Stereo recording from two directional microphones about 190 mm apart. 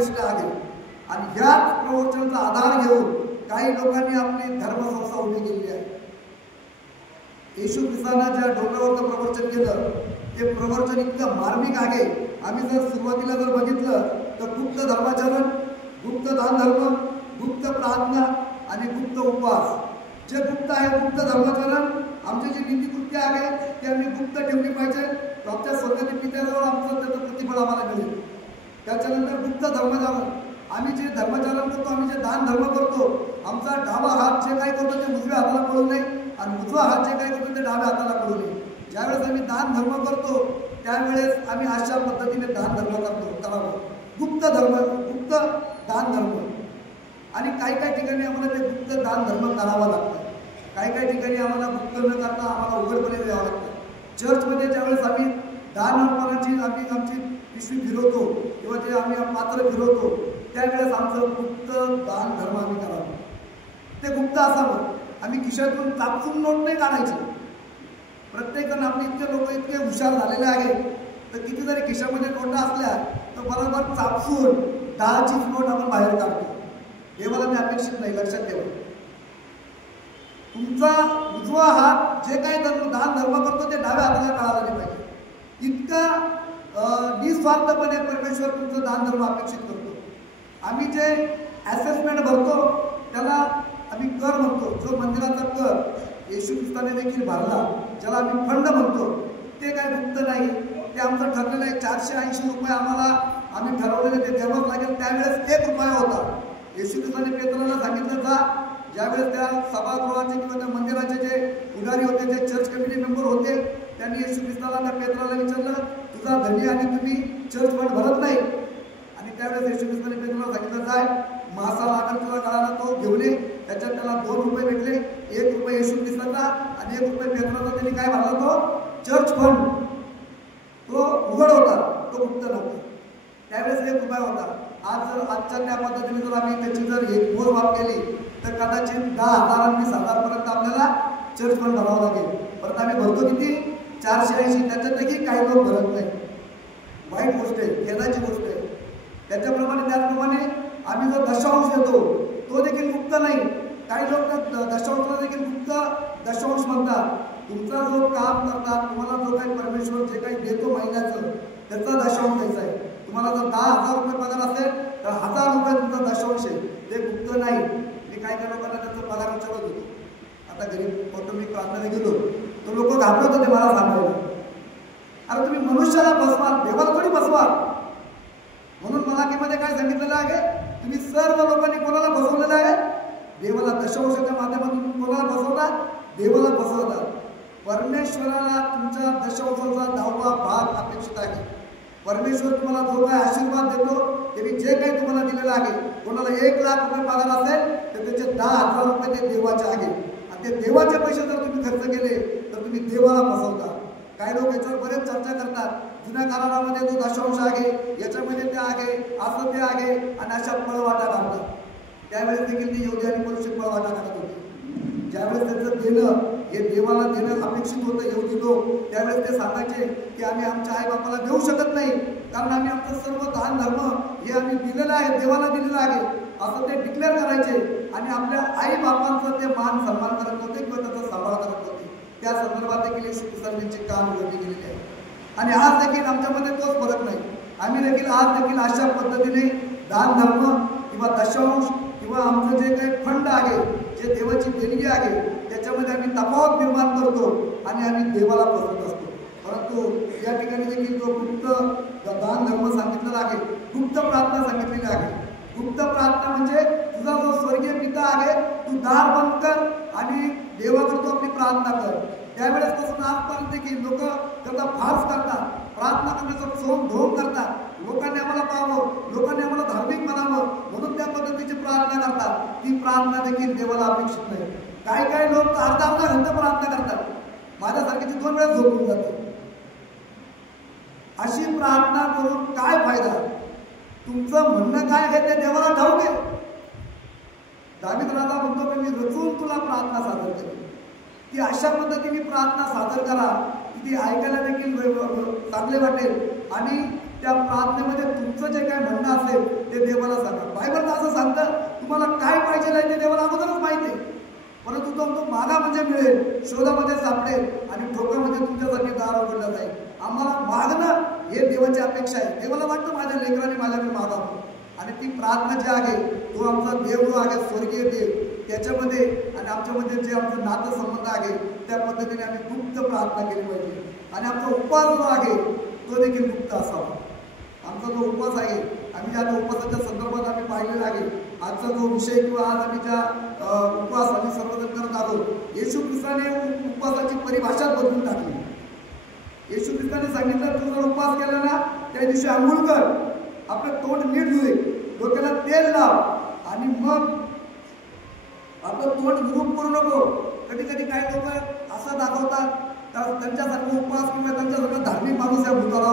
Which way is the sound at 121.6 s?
20° right (ahead or behind).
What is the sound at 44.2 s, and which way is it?
A man's voice, 20° right (ahead or behind).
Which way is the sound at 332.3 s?
20° right (ahead or behind).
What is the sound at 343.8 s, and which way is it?
A man's voice, 20° right (ahead or behind).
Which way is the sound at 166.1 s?
20° right (ahead or behind).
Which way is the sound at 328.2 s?
20° right (ahead or behind).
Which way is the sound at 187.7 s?
20° right (ahead or behind).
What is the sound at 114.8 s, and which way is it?
A man's voice, 20° right (ahead or behind).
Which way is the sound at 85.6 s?
20° right (ahead or behind).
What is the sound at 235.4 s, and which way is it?
A man's voice, 20° right (ahead or behind).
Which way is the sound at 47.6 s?
20° right (ahead or behind).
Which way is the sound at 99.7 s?
20° right (ahead or behind).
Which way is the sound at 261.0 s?
20° right (ahead or behind).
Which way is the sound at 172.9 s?
20° right (ahead or behind).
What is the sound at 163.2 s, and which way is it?
Speech, 20° right (ahead or behind).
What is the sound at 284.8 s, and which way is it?
Music, 20° right (ahead or behind).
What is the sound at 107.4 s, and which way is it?
A man's voice, 20° right (ahead or behind).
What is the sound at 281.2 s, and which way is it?
A man's voice, 20° right (ahead or behind).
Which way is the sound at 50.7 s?
20° right (ahead or behind).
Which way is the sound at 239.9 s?
20° right (ahead or behind).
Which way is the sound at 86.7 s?
20° right (ahead or behind).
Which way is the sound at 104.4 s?
20° right (ahead or behind).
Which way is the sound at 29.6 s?
20° right (ahead or behind).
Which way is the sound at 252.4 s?
20° right (ahead or behind).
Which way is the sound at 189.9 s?
20° right (ahead or behind).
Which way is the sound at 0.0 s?
20° right (ahead or behind).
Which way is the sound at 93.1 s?
20° right (ahead or behind).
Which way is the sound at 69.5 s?
20° right (ahead or behind).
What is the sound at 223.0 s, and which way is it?
A man's voice, 20° right (ahead or behind).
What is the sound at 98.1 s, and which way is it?
A man's voice, 20° right (ahead or behind).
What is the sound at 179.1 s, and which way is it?
Speech, 20° right (ahead or behind).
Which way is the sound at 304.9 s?
20° right (ahead or behind).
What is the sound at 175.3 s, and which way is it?
Speech, 20° right (ahead or behind).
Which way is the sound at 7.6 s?
20° right (ahead or behind).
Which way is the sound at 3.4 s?
20° right (ahead or behind).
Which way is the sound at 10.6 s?
20° right (ahead or behind).